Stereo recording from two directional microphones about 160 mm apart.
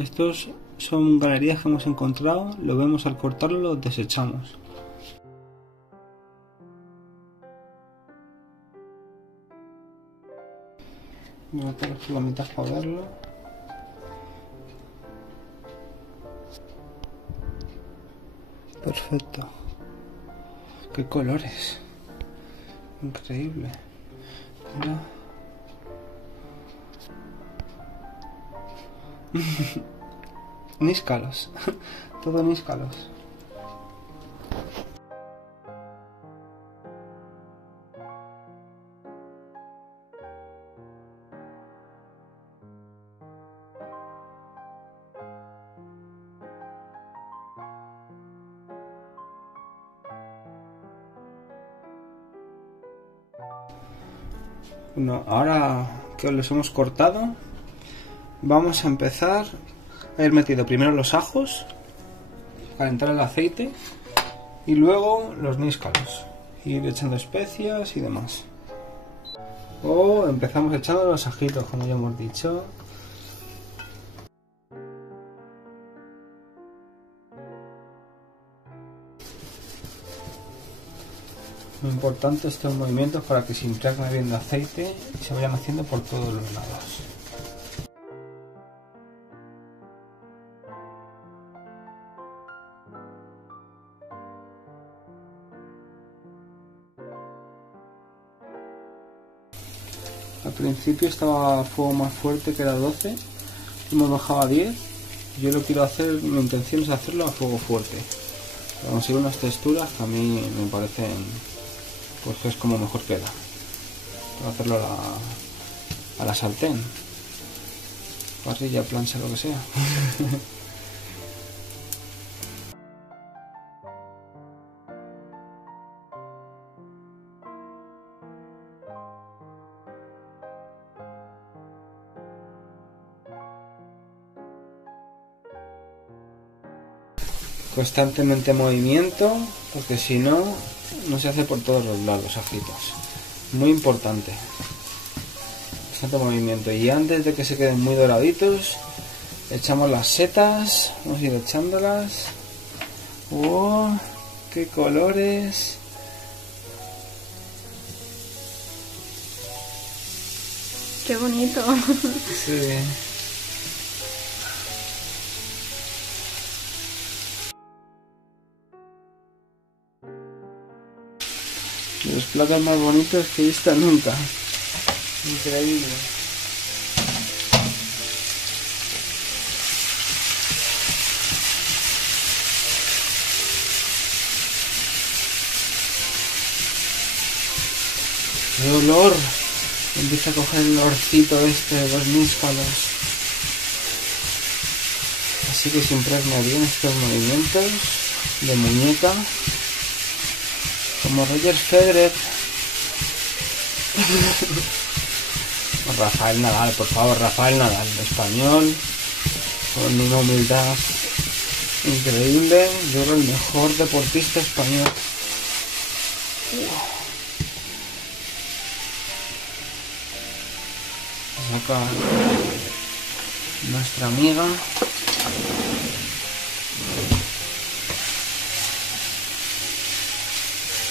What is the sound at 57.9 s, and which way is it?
Speech, 55° left (ahead or behind).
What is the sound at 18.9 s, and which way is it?
Speech, 70° left (ahead or behind).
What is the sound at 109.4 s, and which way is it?
Speech, 40° left (ahead or behind).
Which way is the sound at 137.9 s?
70° left (ahead or behind).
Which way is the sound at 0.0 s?
50° left (ahead or behind).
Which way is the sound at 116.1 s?
45° left (ahead or behind).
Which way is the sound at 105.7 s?
35° left (ahead or behind).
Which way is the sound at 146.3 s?
65° left (ahead or behind).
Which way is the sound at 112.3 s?
40° left (ahead or behind).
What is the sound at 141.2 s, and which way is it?
Speech, 55° left (ahead or behind).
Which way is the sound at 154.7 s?
65° left (ahead or behind).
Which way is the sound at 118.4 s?
55° left (ahead or behind).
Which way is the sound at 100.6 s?
25° left (ahead or behind).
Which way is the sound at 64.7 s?
45° left (ahead or behind).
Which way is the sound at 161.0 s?
5° right (ahead or behind).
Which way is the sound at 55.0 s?
65° left (ahead or behind).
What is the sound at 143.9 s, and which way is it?
Speech, 55° left (ahead or behind).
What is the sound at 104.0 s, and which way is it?
Speech, 25° left (ahead or behind).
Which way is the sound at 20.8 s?
65° left (ahead or behind).